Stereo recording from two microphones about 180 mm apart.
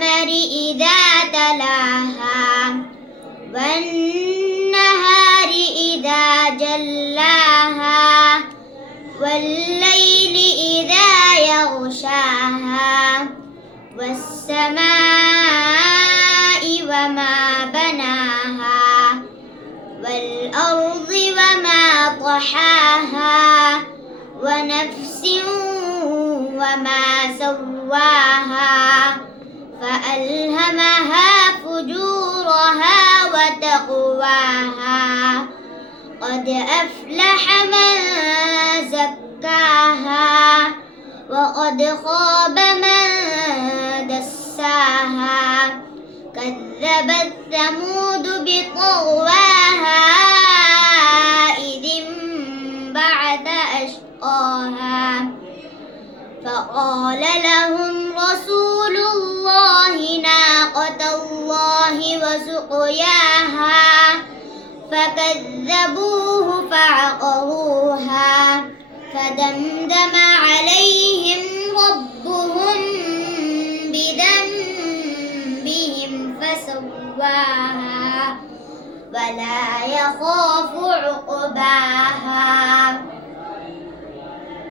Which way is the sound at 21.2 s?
5° left (ahead or behind).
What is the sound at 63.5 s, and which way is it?
Child singing, 5° left (ahead or behind).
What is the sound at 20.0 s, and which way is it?
Music, 5° left (ahead or behind).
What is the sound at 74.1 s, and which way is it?
Child singing, 50° left (ahead or behind).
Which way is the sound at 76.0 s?
50° left (ahead or behind).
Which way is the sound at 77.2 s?
70° left (ahead or behind).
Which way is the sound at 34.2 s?
5° left (ahead or behind).